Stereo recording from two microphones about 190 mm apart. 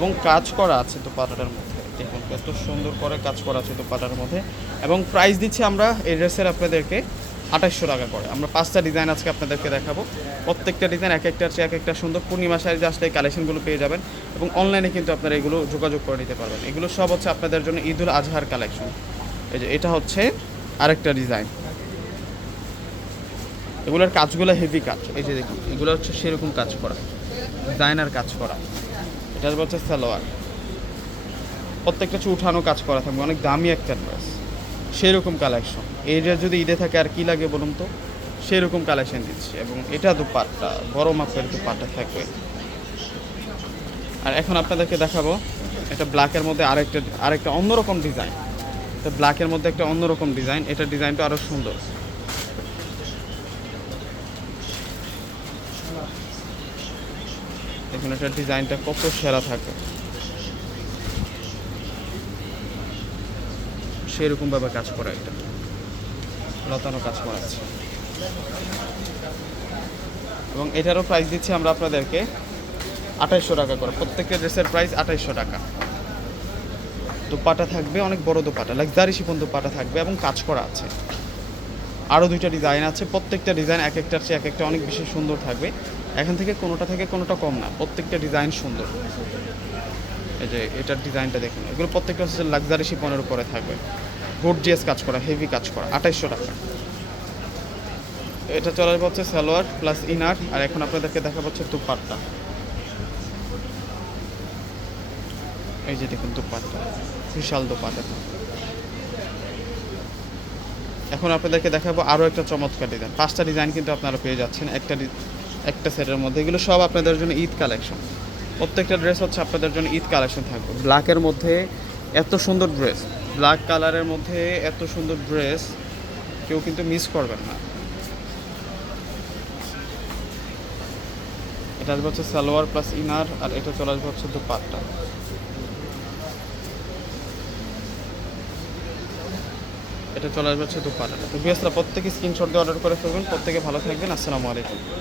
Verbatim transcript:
এবং কাজ করা আছে দোপাট্টাটার মধ্যে, দেখুন কত সুন্দর করে কাজ করা আছে দোপাট্টার মধ্যে। এবং প্রাইস দিচ্ছি আমরা এই ড্রেসের আপনাদেরকে আঠাশশো টাকা করে। আমরা পাঁচটা ডিজাইন আজকে আপনাদেরকে দেখাবো, প্রত্যেকটা ডিজাইন এক একটার চেয়ে এক একটা সুন্দর। পূর্ণিমা শাড়িতে আসলে এই কালেকশনগুলো পেয়ে যাবেন এবং অনলাইনে কিন্তু আপনারা এগুলো যোগাযোগ করে নিতে পারবেন। এগুলো সব হচ্ছে আপনাদের জন্য ঈদুল আজহার কালেকশন। এই যে এটা হচ্ছে আরেকটা ডিজাইন, এগুলোর কাজগুলো হেভি কাজ। এই যে দেখুন এগুলো হচ্ছে সেরকম কাজ করা, ডিজাইনার কাজ করা। এটা হচ্ছে সালোয়ার, প্রত্যেকটা হচ্ছে উঠানো কাজ করা থাকবে, অনেক দামি একটা ড্রেস, সেরকম কালেকশন। এই ড্রেস যদি ঈদে থাকে আর কি লাগে বলুন তো, সেরকম কালেকশন দিচ্ছি। এবং এটা দোপাট্টা বড় মাপের দোপাট্টা থাকবে। আর এখন আপনাদেরকে দেখাবো এটা ব্ল্যাকের মধ্যে আরেকটা আরেকটা অন্যরকম ডিজাইন। এটা ব্ল্যাকের মধ্যে একটা অন্যরকম ডিজাইন, এটা ডিজাইনটা আরও সুন্দর। দেখুন এটার ডিজাইনটা কত সেরা থাকে, সেরকমভাবে কাজ করা, এটা লতানো কাজ করা আছে। এবং এটারও প্রাইস দিচ্ছি আমরা আপনাদেরকে আঠাইশশো টাকা করে। প্রত্যেকটা ড্রেসের প্রাইস আঠাইশশো টাকা। দোপাট্টা থাকবে অনেক বড় দোপাট্টা, লাক্সারি শিফন দোপাট্টা থাকবে এবং কাজ করা আছে। আরও দুইটা ডিজাইন আছে, প্রত্যেকটা ডিজাইন এক একটার চেয়ে এক একটা অনেক বেশি সুন্দর থাকবে। এখান থেকে কোনোটা থেকে কোনোটা কম না, প্রত্যেকটা ডিজাইন সুন্দর। এই যে এটার ডিজাইনটা দেখুন, এগুলো প্রত্যেকটা হচ্ছে লাক্সারি শিফনের উপরে থাকবে, গর্জিয়াস কাজ করা, হেভি কাজ করা, আঠাইশশো টাকা। এটা চলে যাবে হচ্ছে সালোয়ার প্লাস ইনার। আর এখন আপনাদেরকে দেখা পাচ্ছে দোপাট্টা। এই যে দেখুন দোপাট্টা, বিশাল দোপাট্টা। এখন আপনাদেরকে দেখাবো আরও একটা চমৎকার ডিজাইন। পাঁচটা ডিজাইন কিন্তু আপনারা পেয়ে যাচ্ছেন একটা একটা সেটের মধ্যে। এগুলো সব আপনাদের জন্য ঈদ কালেকশন, প্রত্যেকটা ড্রেস হচ্ছে আপনাদের জন্য ঈদ কালেকশন থাকবে। ব্ল্যাকের মধ্যে এত সুন্দর ড্রেস, ব্ল্যাক কালারের মধ্যে এত সুন্দর ড্রেস কেউ কিন্তু মিস করবেন না। এটা আসবে হচ্ছে সালোয়ার প্লাস ইনার, আর এটা চলে আসবে হচ্ছে দোপাট্টা। এটা চলে আসবে হচ্ছে দোপাট্টা। তো বিয়াসরা প্রত্যেকে স্ক্রিনশট দিয়ে অর্ডার করে ফেলবেন। প্রত্যেকে ভালো থাকবেন। আসসালামু আলাইকুম।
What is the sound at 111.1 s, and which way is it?
Speech, 5° right (ahead or behind).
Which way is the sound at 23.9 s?
5° left (ahead or behind).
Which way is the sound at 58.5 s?
Centre (ahead or behind).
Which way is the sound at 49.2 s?
Centre (ahead or behind).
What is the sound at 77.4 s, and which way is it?
Speech, centre (ahead or behind).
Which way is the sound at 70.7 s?
Centre (ahead or behind).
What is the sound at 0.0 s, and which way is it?
Speech, centre (ahead or behind).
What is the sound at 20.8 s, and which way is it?
Speech, centre (ahead or behind).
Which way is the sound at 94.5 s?
Centre (ahead or behind).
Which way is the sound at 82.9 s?
Centre (ahead or behind).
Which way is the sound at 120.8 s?
15° left (ahead or behind).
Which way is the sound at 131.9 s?
Centre (ahead or behind).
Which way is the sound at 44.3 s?
Centre (ahead or behind).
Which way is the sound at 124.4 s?
5° right (ahead or behind).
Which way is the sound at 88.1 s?
Centre (ahead or behind).